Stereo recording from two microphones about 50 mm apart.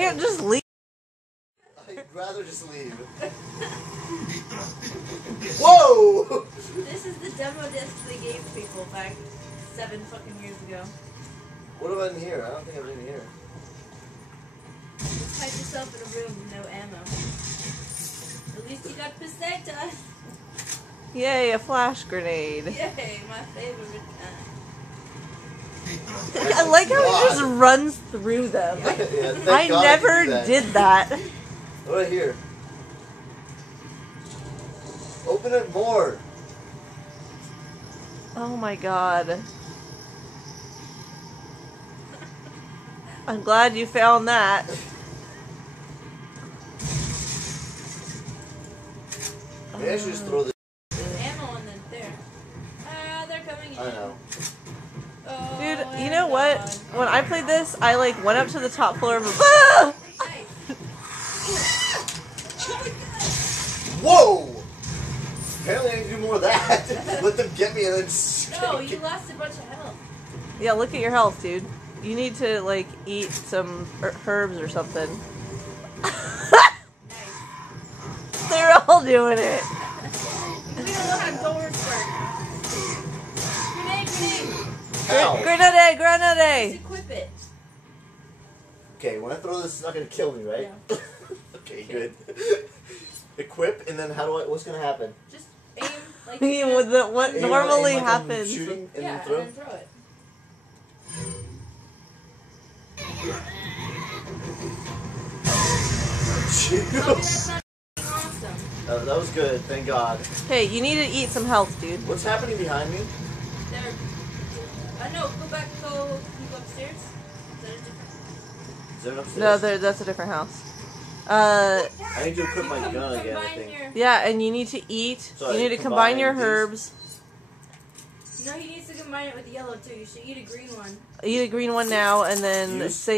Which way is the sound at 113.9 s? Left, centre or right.
Right.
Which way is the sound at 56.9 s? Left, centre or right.
Centre.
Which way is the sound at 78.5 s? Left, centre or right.
Centre.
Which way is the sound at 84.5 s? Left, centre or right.
Right.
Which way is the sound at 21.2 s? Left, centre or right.
Centre.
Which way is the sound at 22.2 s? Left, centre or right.
Centre.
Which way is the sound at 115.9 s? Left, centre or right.
Right.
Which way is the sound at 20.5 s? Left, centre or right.
Right.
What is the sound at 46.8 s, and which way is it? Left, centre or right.
Vehicle, right.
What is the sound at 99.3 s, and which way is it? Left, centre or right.
Speech, centre.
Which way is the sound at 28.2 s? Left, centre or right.
Centre.